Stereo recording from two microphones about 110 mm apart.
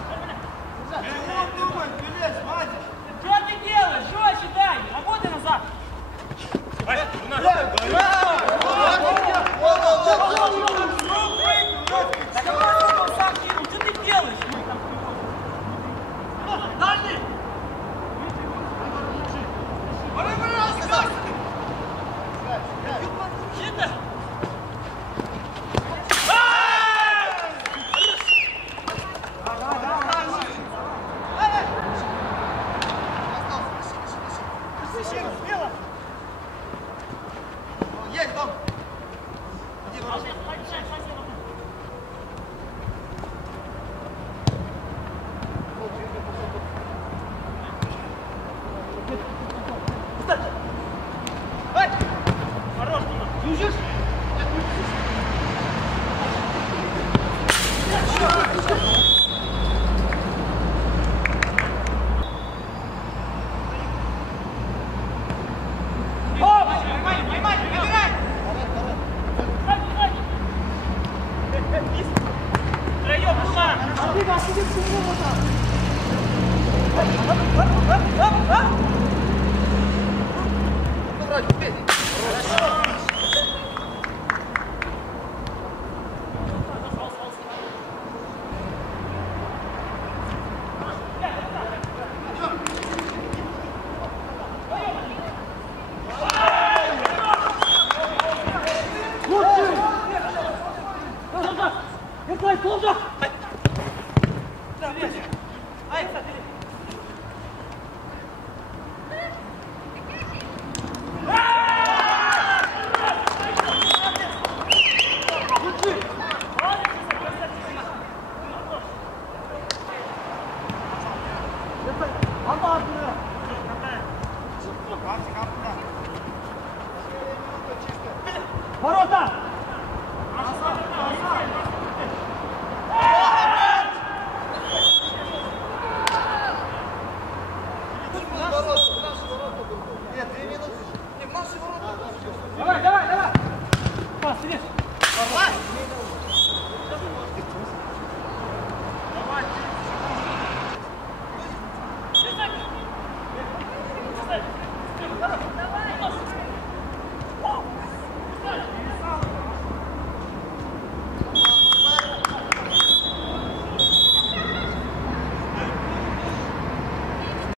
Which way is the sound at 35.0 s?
5° left (ahead or behind).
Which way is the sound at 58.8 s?
15° right (ahead or behind).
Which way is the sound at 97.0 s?
5° right (ahead or behind).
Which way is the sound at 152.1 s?
15° right (ahead or behind).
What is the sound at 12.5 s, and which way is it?
Run, 5° left (ahead or behind).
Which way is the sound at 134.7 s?
15° right (ahead or behind).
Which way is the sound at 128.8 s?
Centre (ahead or behind).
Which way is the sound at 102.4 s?
5° left (ahead or behind).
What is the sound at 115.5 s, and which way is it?
Run, 15° left (ahead or behind).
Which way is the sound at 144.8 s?
5° right (ahead or behind).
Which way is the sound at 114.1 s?
15° left (ahead or behind).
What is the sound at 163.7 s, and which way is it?
Smoke detector, 15° right (ahead or behind).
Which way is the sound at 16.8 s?
5° right (ahead or behind).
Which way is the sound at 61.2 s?
5° left (ahead or behind).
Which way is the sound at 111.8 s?
15° right (ahead or behind).